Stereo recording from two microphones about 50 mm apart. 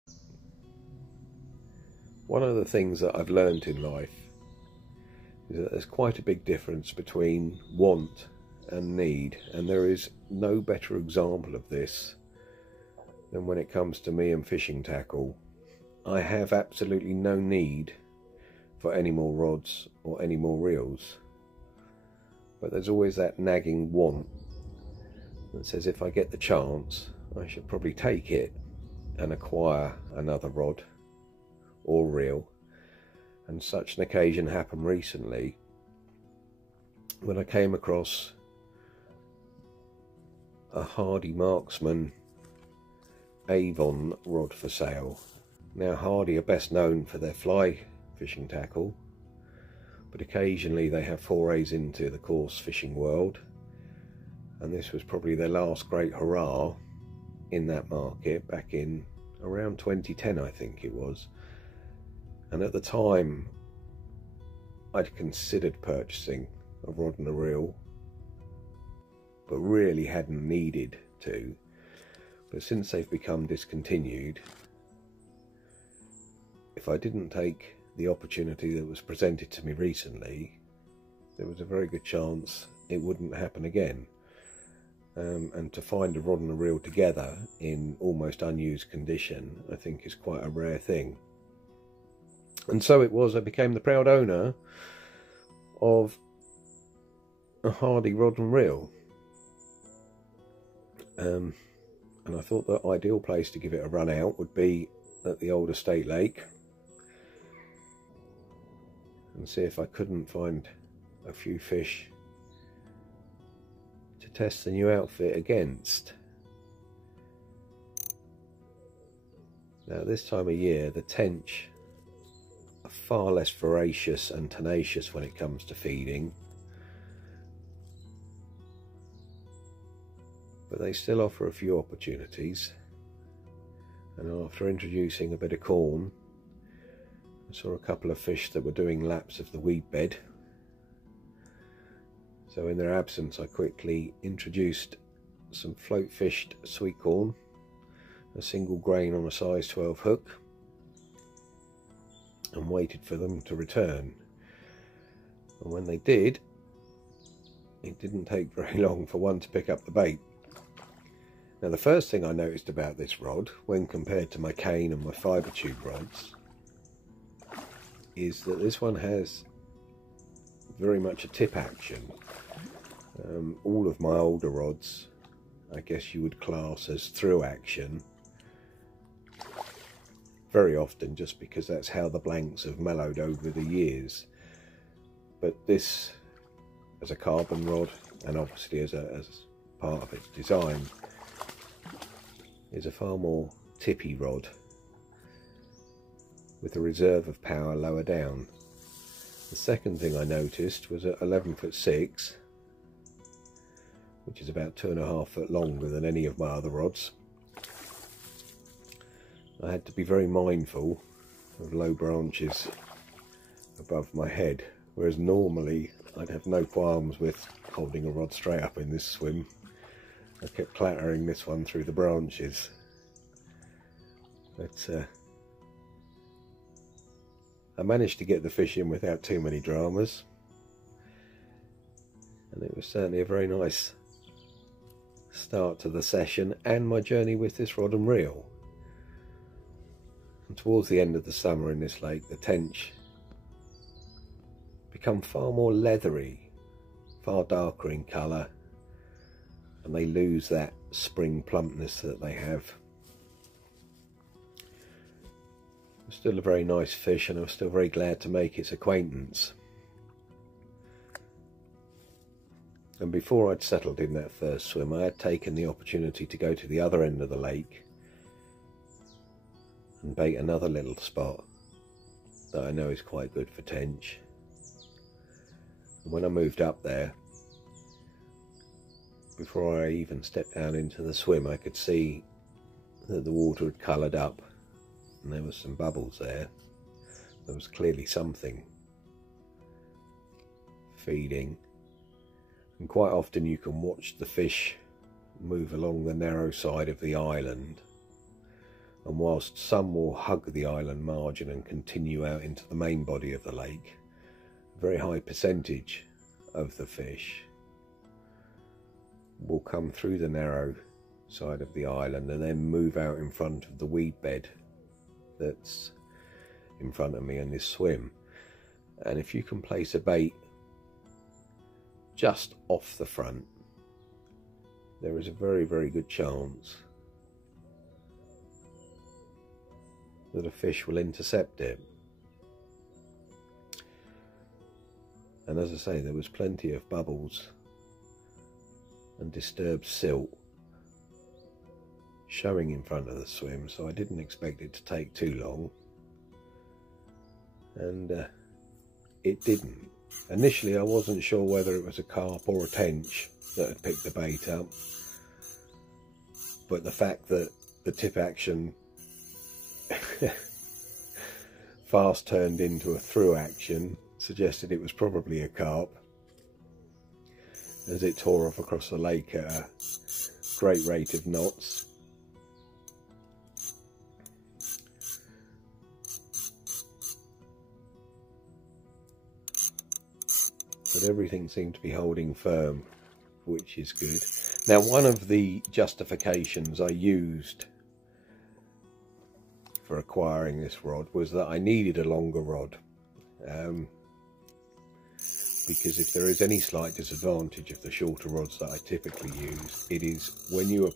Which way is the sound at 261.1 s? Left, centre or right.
Left.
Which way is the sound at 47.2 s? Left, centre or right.
Right.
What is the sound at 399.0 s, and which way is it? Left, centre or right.
Speech, centre.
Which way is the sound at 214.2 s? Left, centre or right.
Right.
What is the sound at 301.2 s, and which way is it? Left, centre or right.
Speech, right.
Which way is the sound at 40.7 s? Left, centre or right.
Centre.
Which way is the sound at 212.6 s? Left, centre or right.
Left.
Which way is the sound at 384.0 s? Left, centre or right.
Right.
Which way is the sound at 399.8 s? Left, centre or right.
Right.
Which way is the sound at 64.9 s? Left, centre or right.
Centre.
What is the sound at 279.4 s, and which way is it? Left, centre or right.
Speech, centre.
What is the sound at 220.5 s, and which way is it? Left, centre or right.
Speech, right.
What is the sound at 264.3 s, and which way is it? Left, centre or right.
Speech, centre.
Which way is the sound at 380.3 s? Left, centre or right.
Right.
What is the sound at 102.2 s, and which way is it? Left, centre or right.
Speech, right.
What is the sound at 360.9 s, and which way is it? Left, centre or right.
Music, right.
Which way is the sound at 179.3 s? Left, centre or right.
Centre.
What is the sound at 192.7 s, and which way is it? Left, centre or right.
Speech, right.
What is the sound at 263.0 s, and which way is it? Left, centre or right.
Speech, right.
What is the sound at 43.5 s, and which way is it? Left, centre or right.
Speech, right.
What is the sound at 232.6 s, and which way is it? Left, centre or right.
Speech, right.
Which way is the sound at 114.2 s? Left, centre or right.
Right.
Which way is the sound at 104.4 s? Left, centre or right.
Centre.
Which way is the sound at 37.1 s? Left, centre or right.
Centre.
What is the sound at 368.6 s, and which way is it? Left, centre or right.
Speech, right.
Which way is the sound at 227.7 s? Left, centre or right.
Right.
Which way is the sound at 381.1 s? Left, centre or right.
Right.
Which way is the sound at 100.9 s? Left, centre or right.
Right.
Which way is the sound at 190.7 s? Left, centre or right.
Centre.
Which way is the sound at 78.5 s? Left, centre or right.
Right.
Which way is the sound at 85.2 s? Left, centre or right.
Right.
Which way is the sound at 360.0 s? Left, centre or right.
Right.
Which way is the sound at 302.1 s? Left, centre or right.
Right.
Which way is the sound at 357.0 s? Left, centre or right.
Right.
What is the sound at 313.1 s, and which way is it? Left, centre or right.
Speech, centre.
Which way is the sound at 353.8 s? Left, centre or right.
Right.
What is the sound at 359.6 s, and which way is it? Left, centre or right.
Music, right.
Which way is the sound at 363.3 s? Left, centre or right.
Right.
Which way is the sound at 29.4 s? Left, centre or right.
Right.